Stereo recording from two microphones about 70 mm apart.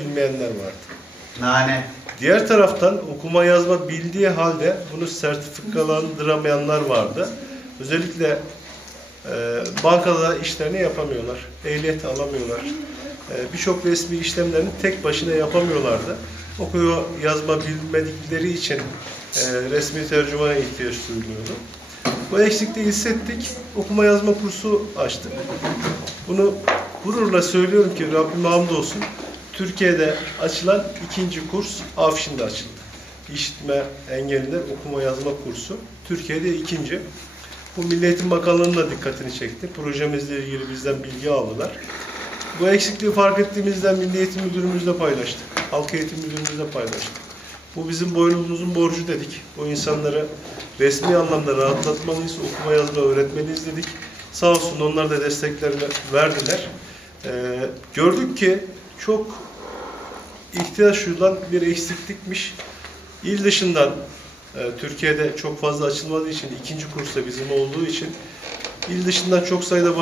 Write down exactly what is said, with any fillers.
bilmeyenler vardı. Nane. Diğer taraftan okuma yazma bildiği halde bunu sertifikalandıramayanlar vardı. Özellikle e, bankada işlerini yapamıyorlar, ehliyet alamıyorlar. E, Birçok resmi işlemlerini tek başına yapamıyorlardı. Okuma yazma bilmedikleri için e, resmi tercümana ihtiyaç duyuluyordu. Bu eksikliği hissettik, okuma yazma kursu açtık. Bunu gururla söylüyorum ki Rabbime hamdolsun, Türkiye'de açılan ikinci kurs Afşin'de açıldı. İşitme engelliler okuma yazma kursu. Türkiye'de ikinci. Bu Milli Eğitim Bakanlığı'nın da dikkatini çekti. Projemizle ilgili bizden bilgi aldılar. Bu eksikliği fark ettiğimizden Milli Eğitim Müdürümüzle paylaştık. Halk Eğitim Müdürümüzle paylaştık. Bu bizim boynumuzun borcu dedik. O insanları resmi anlamda rahatlatmalıyız, okuma yazma öğretmeliyiz dedik. Sağ olsun onlar da desteklerini verdiler. Ee, gördük ki çok ihtiyaç duyulan bir eksiklikmiş. İl dışından e, Türkiye'de çok fazla açılmadığı için, ikinci kursta bizim olduğu için il dışından çok sayıda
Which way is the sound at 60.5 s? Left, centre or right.
Centre.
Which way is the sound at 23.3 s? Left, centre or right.
Centre.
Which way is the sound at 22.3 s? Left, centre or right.
Centre.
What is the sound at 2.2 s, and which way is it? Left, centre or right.
A man's voice, centre.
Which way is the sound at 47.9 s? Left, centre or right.
Centre.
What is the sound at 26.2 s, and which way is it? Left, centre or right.
Speech, centre.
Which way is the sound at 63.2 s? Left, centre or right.
Centre.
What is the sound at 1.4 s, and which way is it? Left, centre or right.
Speech, centre.